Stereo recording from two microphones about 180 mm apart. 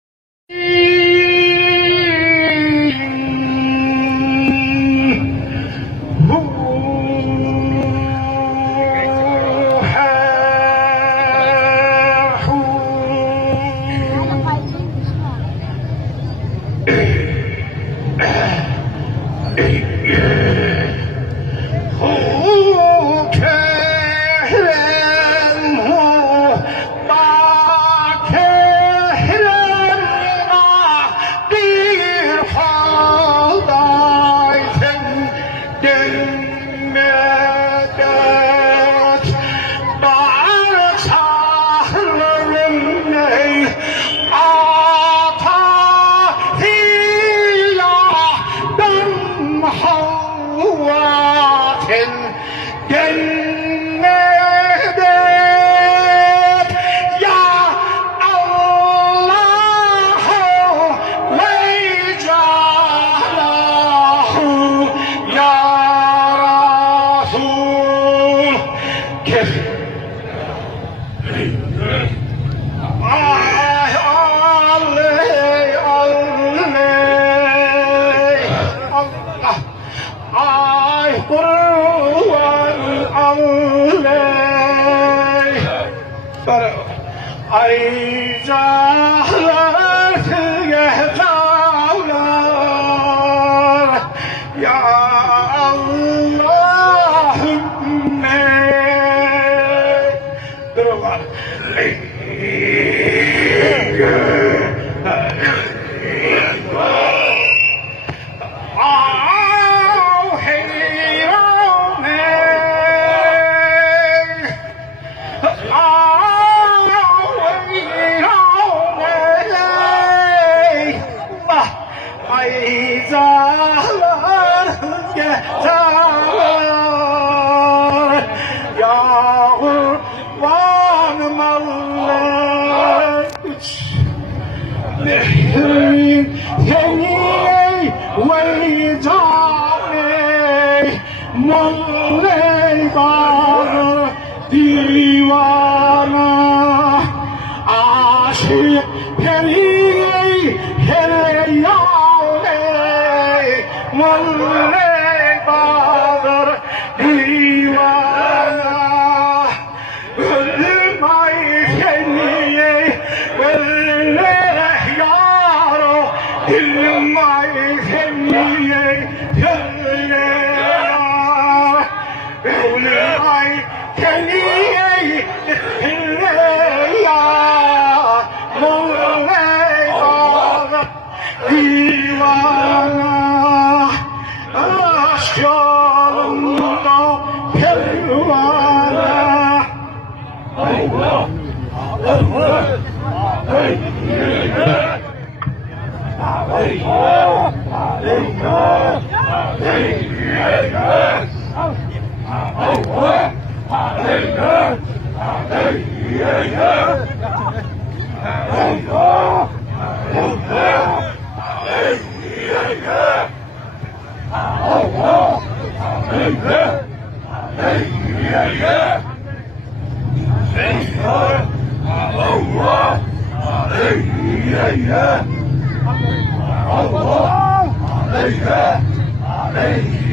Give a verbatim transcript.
Allah, Allah, Allah,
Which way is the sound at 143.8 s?
30° left (ahead or behind).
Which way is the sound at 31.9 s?
50° left (ahead or behind).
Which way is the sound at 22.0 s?
50° left (ahead or behind).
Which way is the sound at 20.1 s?
50° left (ahead or behind).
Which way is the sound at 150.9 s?
30° left (ahead or behind).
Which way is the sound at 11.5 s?
60° left (ahead or behind).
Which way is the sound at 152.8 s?
30° left (ahead or behind).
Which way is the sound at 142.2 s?
30° left (ahead or behind).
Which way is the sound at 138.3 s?
30° left (ahead or behind).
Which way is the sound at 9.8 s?
55° left (ahead or behind).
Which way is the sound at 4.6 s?
55° left (ahead or behind).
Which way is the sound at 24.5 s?
55° left (ahead or behind).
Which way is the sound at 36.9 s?
55° left (ahead or behind).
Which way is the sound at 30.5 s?
50° left (ahead or behind).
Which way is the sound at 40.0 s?
55° left (ahead or behind).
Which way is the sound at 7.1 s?
50° left (ahead or behind).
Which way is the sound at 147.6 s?
30° left (ahead or behind).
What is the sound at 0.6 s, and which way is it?
Music, 45° left (ahead or behind).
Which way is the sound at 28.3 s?
55° left (ahead or behind).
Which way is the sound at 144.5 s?
30° left (ahead or behind).